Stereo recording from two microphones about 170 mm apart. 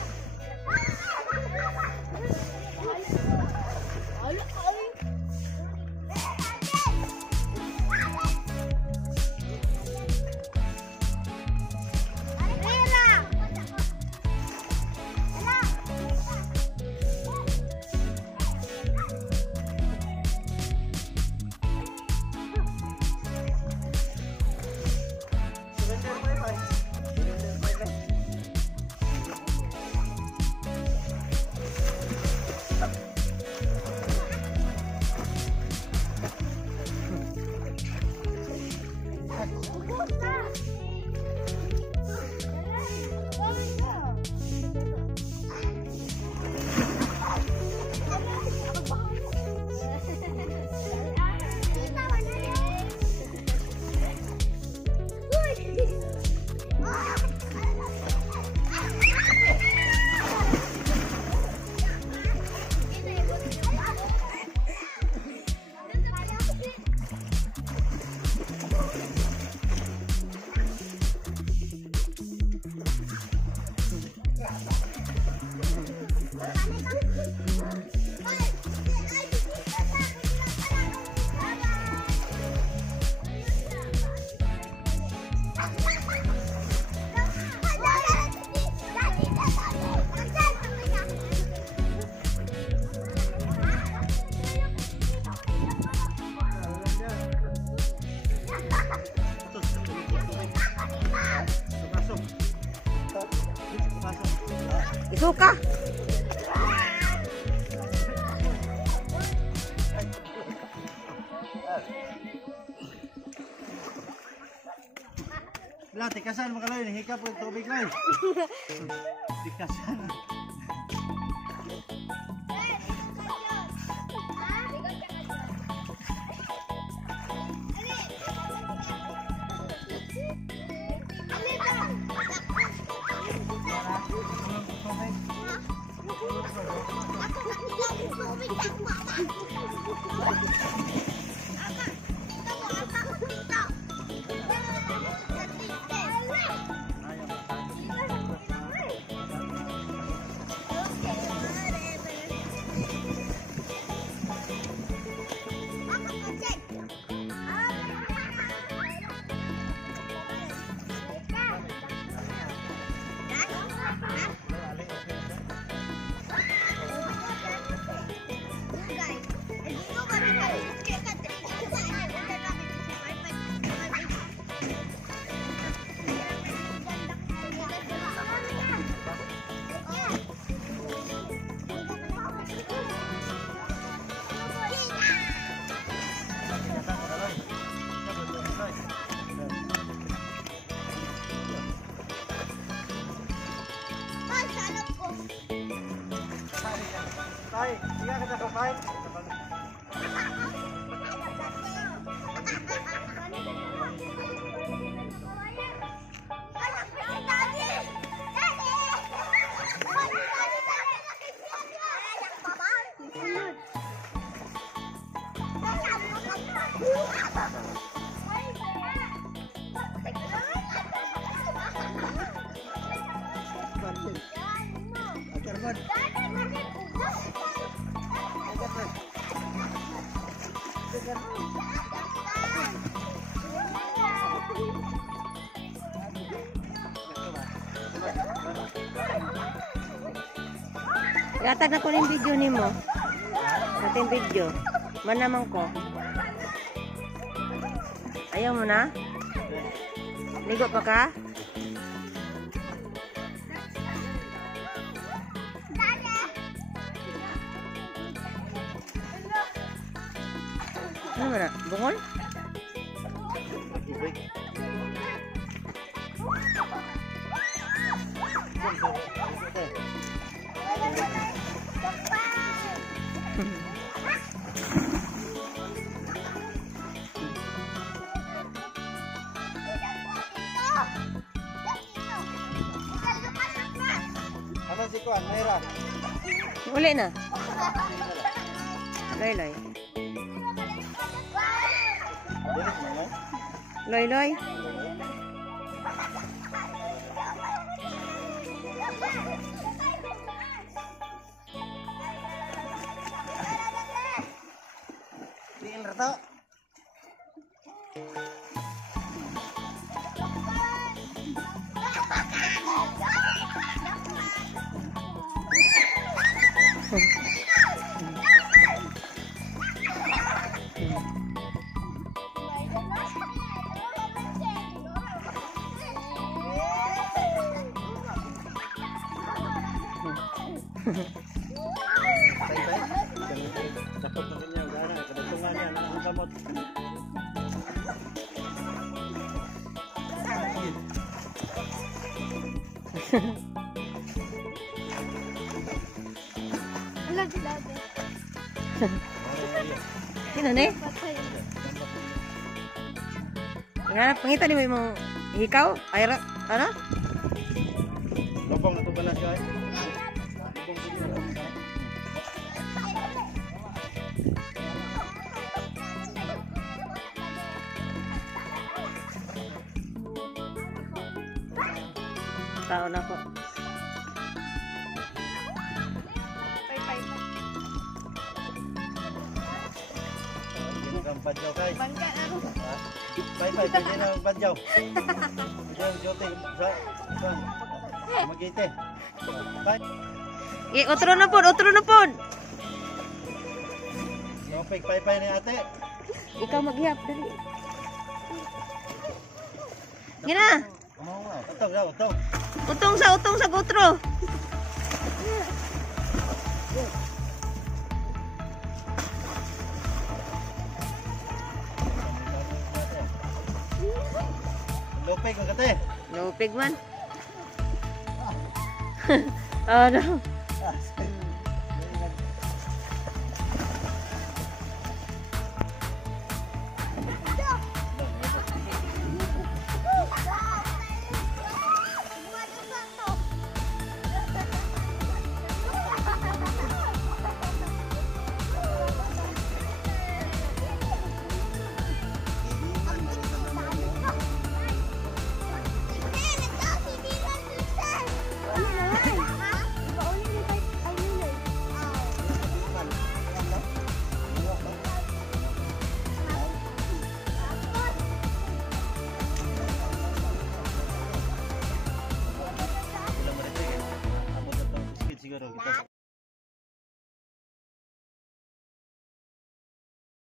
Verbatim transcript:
Suka. Lah, tikasan makaloy, hikap ng tubig lang. Tikasan. Tay, tiga kita selesai. Gatag na ko yung video ni mo. Ating video. Manamang ko. Ayaw mo na? Ligo pa ka? Ano ba na? Bungol? Ano si Kuan? Mayra? Uli na. Loy-loy. Loy-loy. Tingin rata. Bye-bye. Dapat na kanya gara kadatungan niya na ang kamot. Ala dilade. Kino ni? Nga pangita ni mo imong hikaw? Ay ano? Lobong na to balas guys. Tao na po. Badyaw kay. Bangga na ko. Bye-bye, pwede na badyaw. Badyaw, jote. Saan? Magite. Bye. Eh, otro na po, otro na po. Sopik, bye-bye ni ate. Ikaw maghihap, dali. Gina. Utong daw, utong. Utong sa, utong sa gutro. Lupig ang kate. Lupig man. Oh no. Siguro kita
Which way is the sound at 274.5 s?
10° right (ahead or behind).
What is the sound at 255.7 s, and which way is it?
Music, 10° left (ahead or behind).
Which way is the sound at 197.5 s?
Centre (ahead or behind).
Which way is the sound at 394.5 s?
60° left (ahead or behind).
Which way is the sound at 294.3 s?
Centre (ahead or behind).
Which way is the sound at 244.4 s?
15° right (ahead or behind).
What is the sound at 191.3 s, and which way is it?
Music, centre (ahead or behind).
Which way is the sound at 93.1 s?
Centre (ahead or behind).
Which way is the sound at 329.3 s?
Centre (ahead or behind).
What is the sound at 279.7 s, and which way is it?
Music, centre (ahead or behind).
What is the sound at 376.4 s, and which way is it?
Music, centre (ahead or behind).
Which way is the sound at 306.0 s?
Centre (ahead or behind).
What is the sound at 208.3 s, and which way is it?
Music, 10° left (ahead or behind).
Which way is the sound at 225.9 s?
30° left (ahead or behind).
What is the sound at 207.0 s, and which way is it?
Children playing, centre (ahead or behind).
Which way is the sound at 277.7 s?
Centre (ahead or behind).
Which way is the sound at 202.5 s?
5° left (ahead or behind).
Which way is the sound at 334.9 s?
Centre (ahead or behind).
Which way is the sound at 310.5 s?
25° left (ahead or behind).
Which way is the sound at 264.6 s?
Centre (ahead or behind).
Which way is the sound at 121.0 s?
Centre (ahead or behind).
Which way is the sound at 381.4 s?
Centre (ahead or behind).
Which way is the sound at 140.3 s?
30° left (ahead or behind).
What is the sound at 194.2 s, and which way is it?
Music, centre (ahead or behind).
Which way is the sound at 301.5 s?
Centre (ahead or behind).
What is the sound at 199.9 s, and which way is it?
Music, centre (ahead or behind).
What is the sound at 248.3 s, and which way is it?
Speech, 15° right (ahead or behind).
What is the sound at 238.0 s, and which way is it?
Music, centre (ahead or behind).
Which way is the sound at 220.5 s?
25° left (ahead or behind).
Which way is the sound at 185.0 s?
10° left (ahead or behind).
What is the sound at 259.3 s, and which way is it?
Music, centre (ahead or behind).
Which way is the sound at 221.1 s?
Centre (ahead or behind).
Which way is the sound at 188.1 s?
Centre (ahead or behind).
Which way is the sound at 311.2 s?
Centre (ahead or behind).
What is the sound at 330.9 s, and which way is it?
Speech, 10° right (ahead or behind).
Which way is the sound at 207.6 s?
10° right (ahead or behind).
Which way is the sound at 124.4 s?
20° left (ahead or behind).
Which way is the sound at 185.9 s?
Centre (ahead or behind).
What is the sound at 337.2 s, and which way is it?
Music, centre (ahead or behind).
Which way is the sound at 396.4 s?
5° left (ahead or behind).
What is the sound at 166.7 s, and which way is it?
Music, centre (ahead or behind).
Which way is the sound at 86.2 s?
Centre (ahead or behind).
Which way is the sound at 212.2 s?
10° left (ahead or behind).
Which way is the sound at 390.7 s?
Centre (ahead or behind).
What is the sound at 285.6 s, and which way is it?
Speech, centre (ahead or behind).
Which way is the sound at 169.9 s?
Centre (ahead or behind).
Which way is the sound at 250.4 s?
5° right (ahead or behind).